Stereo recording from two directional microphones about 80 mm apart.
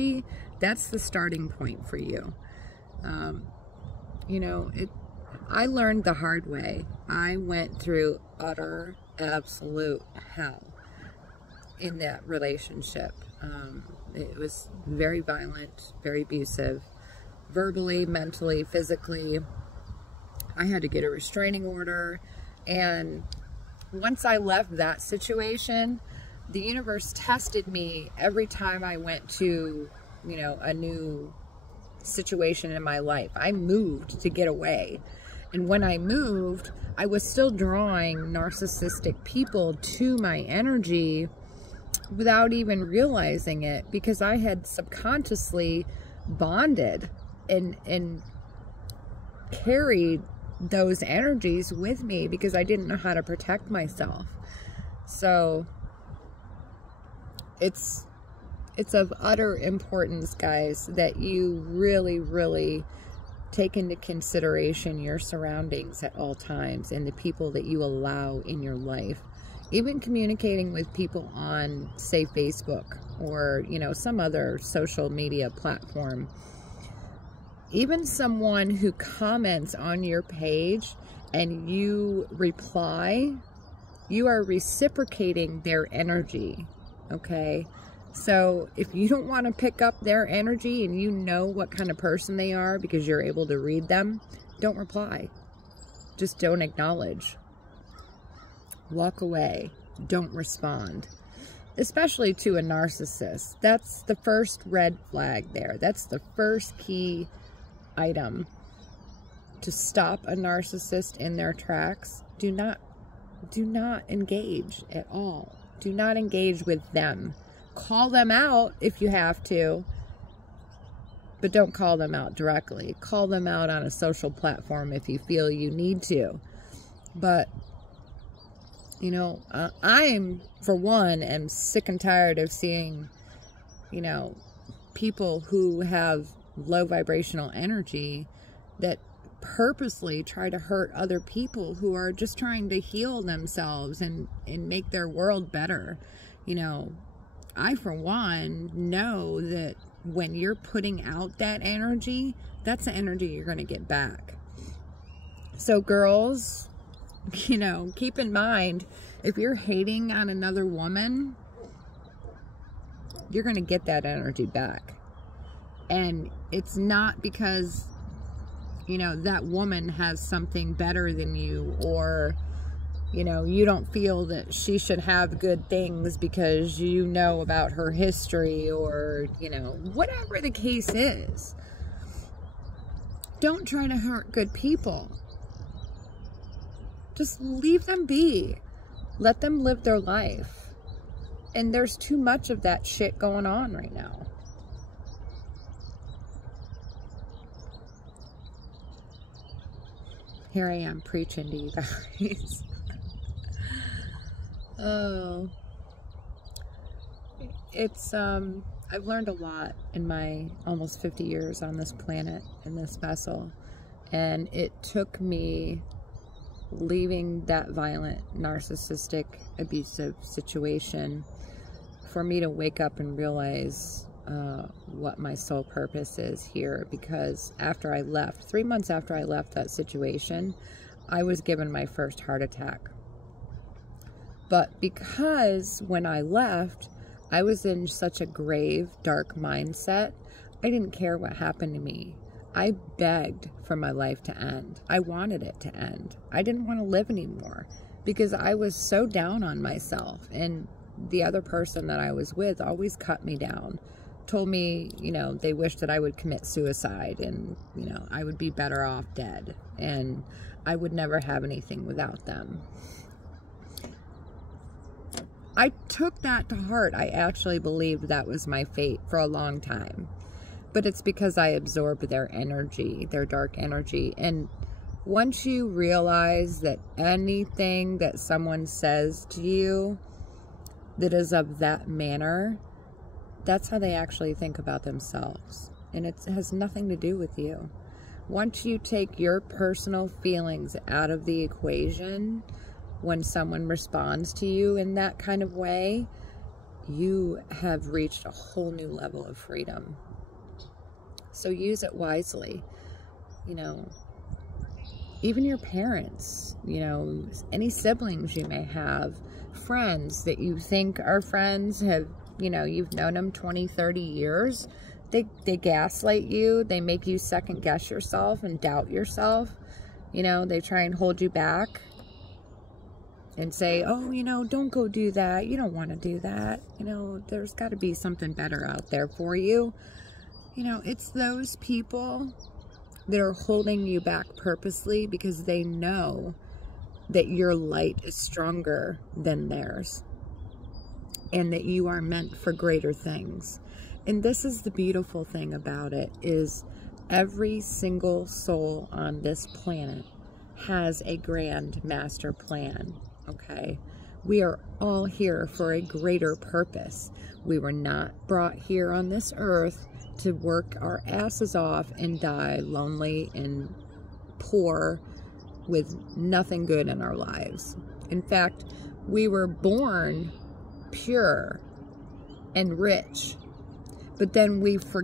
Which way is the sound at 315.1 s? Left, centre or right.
Right.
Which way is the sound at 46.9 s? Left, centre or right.
Right.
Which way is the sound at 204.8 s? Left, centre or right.
Right.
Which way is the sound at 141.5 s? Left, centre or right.
Right.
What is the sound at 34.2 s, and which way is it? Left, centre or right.
Speech, right.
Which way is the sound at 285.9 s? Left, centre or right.
Right.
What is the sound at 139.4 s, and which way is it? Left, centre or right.
Speech, right.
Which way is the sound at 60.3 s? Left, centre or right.
Right.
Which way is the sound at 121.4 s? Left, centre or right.
Right.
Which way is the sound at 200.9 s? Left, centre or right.
Right.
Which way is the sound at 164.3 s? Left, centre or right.
Right.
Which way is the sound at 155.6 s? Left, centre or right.
Right.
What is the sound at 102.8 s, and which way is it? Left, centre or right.
Speech, right.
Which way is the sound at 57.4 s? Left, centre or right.
Right.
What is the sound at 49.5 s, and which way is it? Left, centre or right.
Speech, right.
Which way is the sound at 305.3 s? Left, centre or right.
Right.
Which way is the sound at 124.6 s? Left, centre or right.
Right.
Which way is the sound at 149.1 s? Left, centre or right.
Right.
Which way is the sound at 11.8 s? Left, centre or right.
Right.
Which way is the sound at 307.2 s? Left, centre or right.
Right.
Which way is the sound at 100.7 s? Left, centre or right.
Right.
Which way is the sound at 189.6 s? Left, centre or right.
Right.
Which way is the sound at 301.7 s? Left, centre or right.
Right.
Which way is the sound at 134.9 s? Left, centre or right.
Right.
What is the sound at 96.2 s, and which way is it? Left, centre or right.
Speech, right.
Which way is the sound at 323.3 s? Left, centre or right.
Right.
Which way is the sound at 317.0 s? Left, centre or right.
Right.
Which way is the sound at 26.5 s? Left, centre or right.
Right.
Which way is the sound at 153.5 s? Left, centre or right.
Right.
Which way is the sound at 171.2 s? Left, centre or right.
Right.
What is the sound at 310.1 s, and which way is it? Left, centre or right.
Speech, right.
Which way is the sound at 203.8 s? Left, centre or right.
Right.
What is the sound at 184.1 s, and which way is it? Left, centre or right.
Speech, right.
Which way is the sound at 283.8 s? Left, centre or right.
Right.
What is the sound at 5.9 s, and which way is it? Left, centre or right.
Speech, right.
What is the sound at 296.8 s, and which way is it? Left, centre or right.
Speech, right.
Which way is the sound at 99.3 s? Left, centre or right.
Right.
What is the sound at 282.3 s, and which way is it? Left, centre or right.
Speech, right.